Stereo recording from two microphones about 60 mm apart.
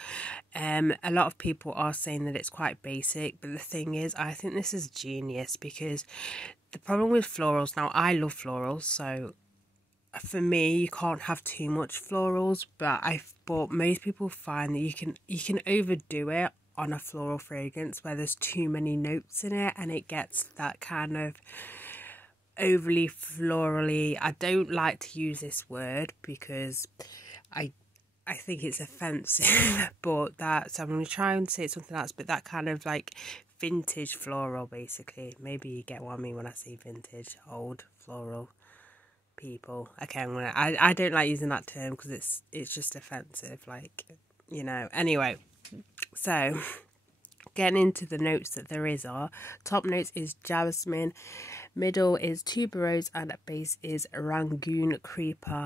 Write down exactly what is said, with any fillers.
Um, a lot of people are saying that it's quite basic, but the thing is, I think this is genius, because the problem with florals, now I love florals, so for me you can't have too much florals, but I but most people find that you can you can overdo it on a floral fragrance where there's too many notes in it and it gets that kind of overly florally. I don't like to use this word because I I think it's offensive, but that, so I'm going to try and say something else, but that kind of like vintage floral, basically. Maybe you get what I mean when I say vintage, old floral people. Okay, I'm gonna, I, I don't like using that term because it's, it's just offensive, like, you know. Anyway, so getting into the notes that there is are, top notes is jasmine, middle is tuberose, and base is Rangoon Creeper.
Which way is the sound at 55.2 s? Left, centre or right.
Left.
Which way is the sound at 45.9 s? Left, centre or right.
Left.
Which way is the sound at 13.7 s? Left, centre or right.
Left.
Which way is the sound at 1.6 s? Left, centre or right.
Left.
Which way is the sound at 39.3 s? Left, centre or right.
Left.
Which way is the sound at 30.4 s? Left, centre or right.
Centre.